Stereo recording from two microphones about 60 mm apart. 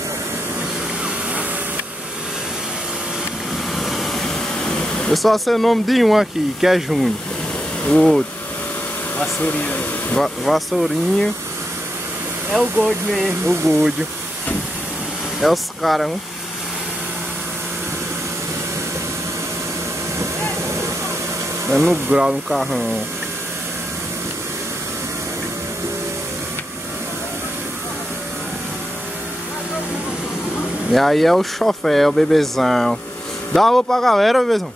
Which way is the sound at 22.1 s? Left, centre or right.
Centre.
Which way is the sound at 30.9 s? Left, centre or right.
Centre.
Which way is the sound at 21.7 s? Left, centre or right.
Right.